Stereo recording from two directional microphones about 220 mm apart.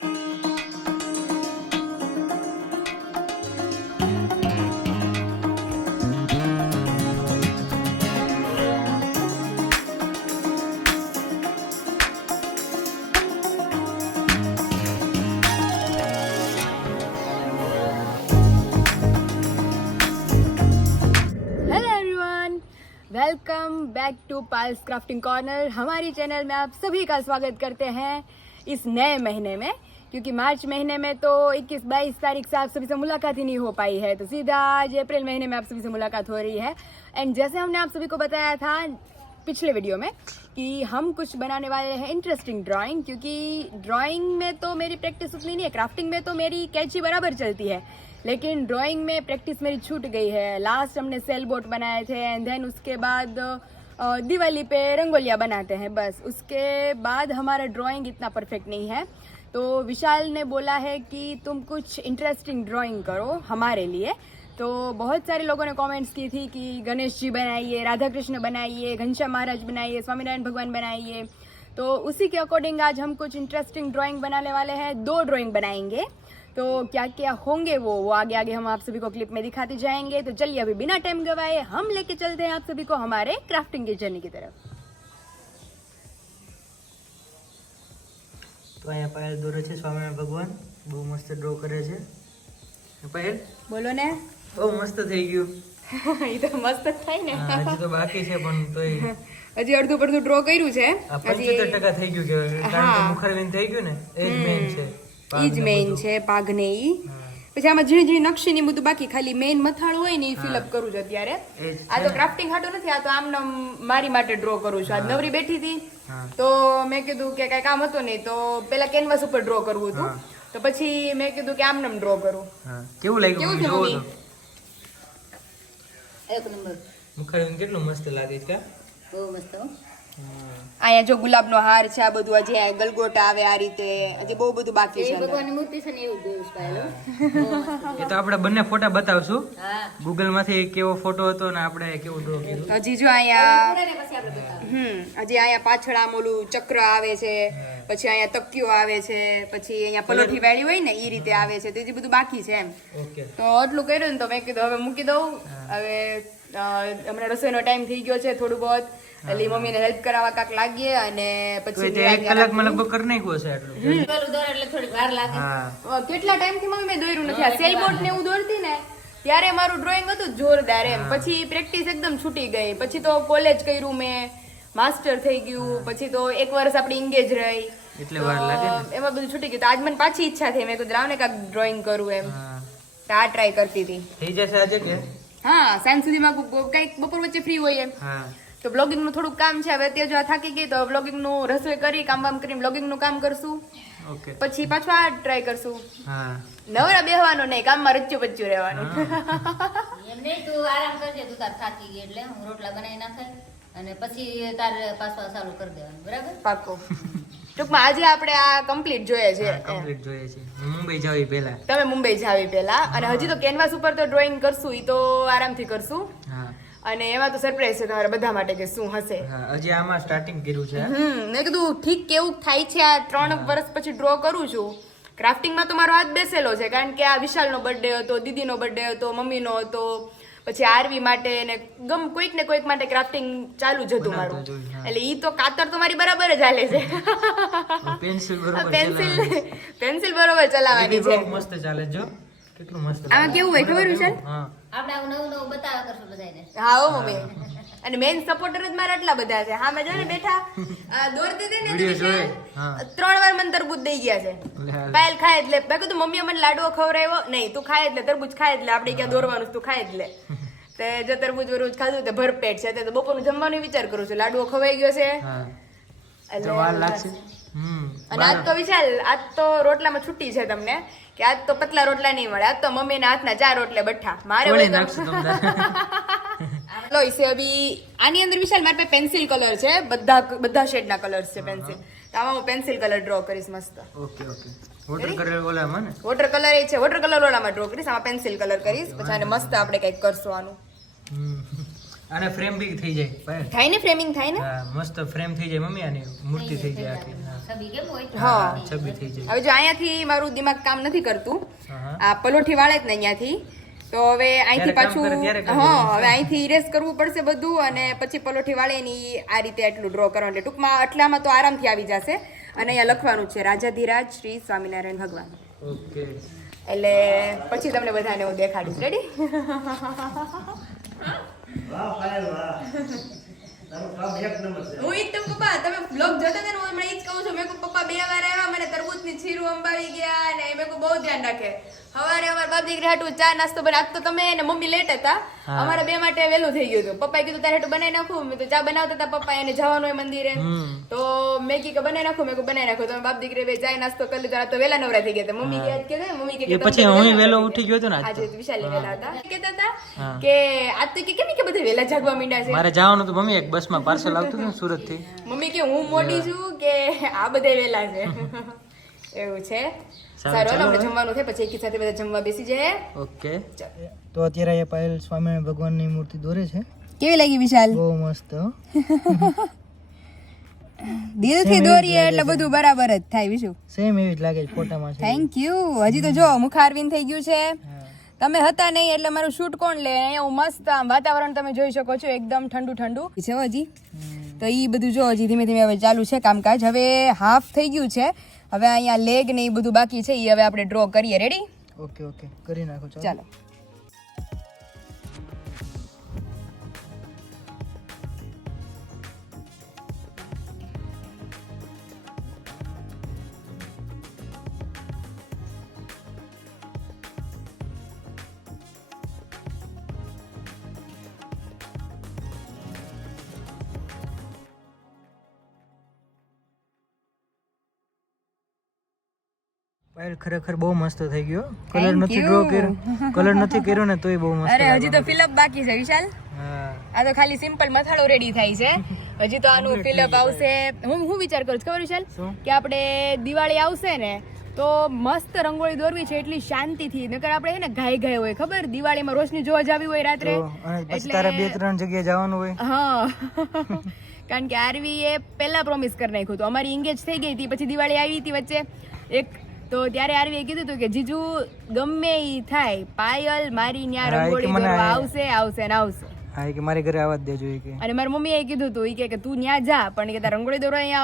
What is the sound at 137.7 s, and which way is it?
Speech, 5° right (ahead or behind).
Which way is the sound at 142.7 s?
50° right (ahead or behind).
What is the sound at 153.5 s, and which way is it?
Speech, 20° right (ahead or behind).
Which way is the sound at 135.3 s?
45° right (ahead or behind).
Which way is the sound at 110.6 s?
10° right (ahead or behind).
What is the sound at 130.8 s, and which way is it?
A woman's voice, 25° right (ahead or behind).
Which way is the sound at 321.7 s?
Centre (ahead or behind).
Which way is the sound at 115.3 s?
10° right (ahead or behind).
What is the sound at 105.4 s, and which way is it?
A woman's voice, 40° right (ahead or behind).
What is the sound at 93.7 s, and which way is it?
Speech, 5° right (ahead or behind).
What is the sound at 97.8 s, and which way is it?
A man's voice, 10° left (ahead or behind).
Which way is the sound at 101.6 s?
10° left (ahead or behind).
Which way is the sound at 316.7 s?
10° right (ahead or behind).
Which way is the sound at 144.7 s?
45° right (ahead or behind).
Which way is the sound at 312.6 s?
55° right (ahead or behind).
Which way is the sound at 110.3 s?
Centre (ahead or behind).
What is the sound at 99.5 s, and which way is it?
A woman's voice, 40° right (ahead or behind).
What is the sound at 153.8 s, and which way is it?
Speech, 10° right (ahead or behind).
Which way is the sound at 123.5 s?
Centre (ahead or behind).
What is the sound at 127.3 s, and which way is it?
Speech, 25° left (ahead or behind).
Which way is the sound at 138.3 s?
5° right (ahead or behind).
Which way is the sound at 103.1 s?
10° left (ahead or behind).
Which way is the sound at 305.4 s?
45° right (ahead or behind).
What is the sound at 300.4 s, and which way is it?
A woman's voice, 40° right (ahead or behind).